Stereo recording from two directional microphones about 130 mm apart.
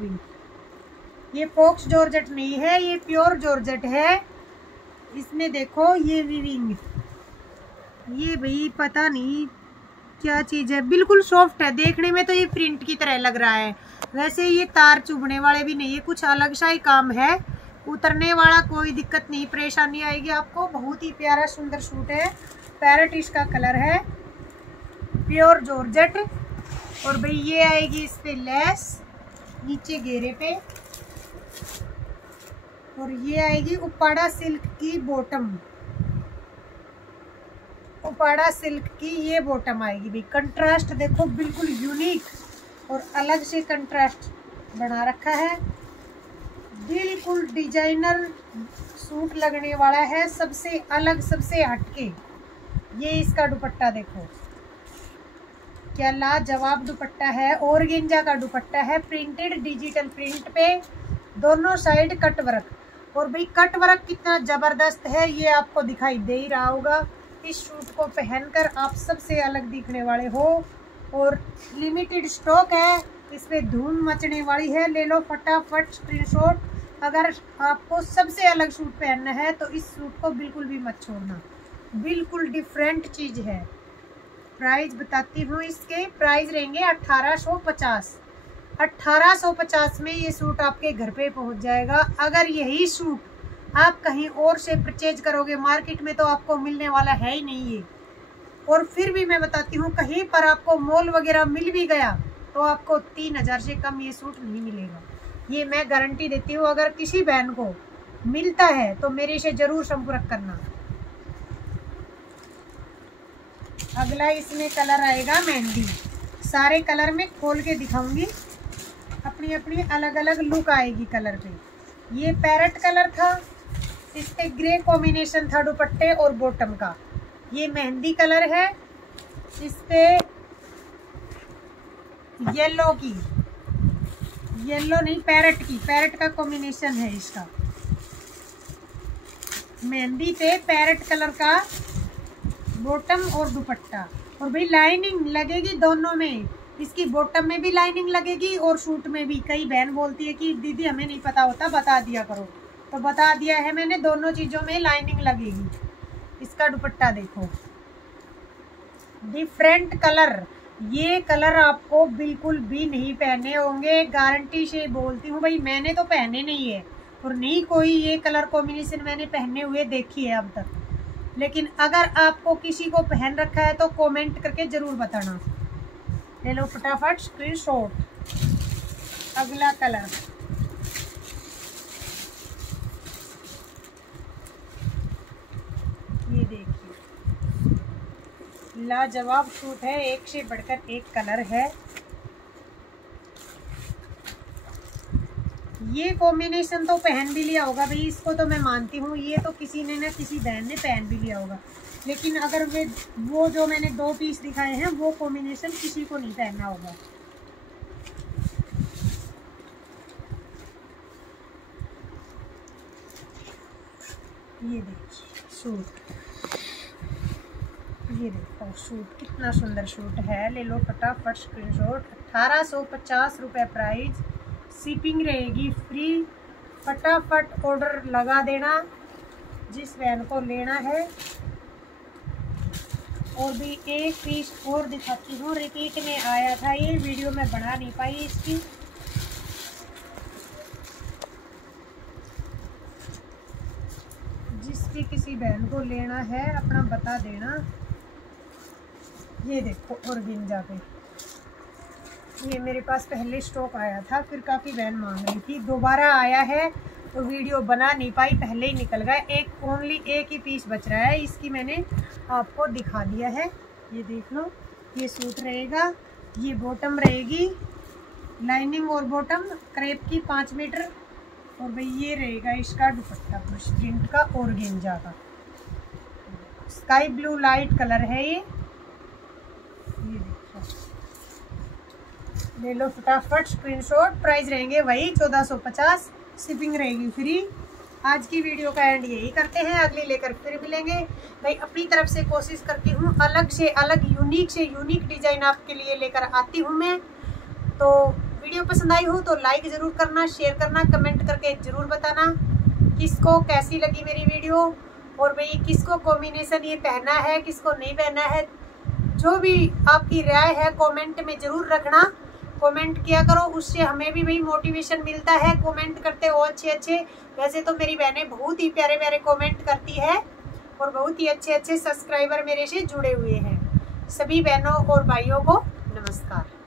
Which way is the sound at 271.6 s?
10° right (ahead or behind).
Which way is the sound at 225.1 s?
5° right (ahead or behind).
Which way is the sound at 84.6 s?
5° left (ahead or behind).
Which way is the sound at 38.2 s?
5° right (ahead or behind).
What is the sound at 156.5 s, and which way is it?
A woman's voice, 5° left (ahead or behind).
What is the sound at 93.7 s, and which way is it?
A woman's voice, 5° left (ahead or behind).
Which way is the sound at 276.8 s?
5° left (ahead or behind).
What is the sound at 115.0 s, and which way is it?
A woman's voice, centre (ahead or behind).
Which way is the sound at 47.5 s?
5° left (ahead or behind).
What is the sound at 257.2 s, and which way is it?
A woman's voice, 15° right (ahead or behind).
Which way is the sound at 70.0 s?
5° left (ahead or behind).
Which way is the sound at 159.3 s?
5° left (ahead or behind).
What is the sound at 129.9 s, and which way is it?
Speech, 5° right (ahead or behind).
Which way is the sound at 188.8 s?
Centre (ahead or behind).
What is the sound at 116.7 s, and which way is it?
A woman's voice, 5° left (ahead or behind).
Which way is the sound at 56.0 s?
5° left (ahead or behind).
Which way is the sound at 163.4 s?
5° left (ahead or behind).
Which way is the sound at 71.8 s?
20° left (ahead or behind).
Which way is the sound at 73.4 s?
10° left (ahead or behind).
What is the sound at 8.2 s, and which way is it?
Speech, 15° left (ahead or behind).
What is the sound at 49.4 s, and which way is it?
A woman's voice, 5° left (ahead or behind).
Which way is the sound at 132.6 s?
Centre (ahead or behind).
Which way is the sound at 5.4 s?
Centre (ahead or behind).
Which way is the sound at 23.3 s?
5° right (ahead or behind).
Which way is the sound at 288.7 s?
Centre (ahead or behind).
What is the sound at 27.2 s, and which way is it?
A woman's voice, 5° left (ahead or behind).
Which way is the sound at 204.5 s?
5° left (ahead or behind).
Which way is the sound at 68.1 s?
5° left (ahead or behind).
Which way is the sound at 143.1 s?
Centre (ahead or behind).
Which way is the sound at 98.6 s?
Centre (ahead or behind).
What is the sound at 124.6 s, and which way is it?
A woman's voice, 5° left (ahead or behind).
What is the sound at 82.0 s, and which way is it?
A woman's voice, 5° left (ahead or behind).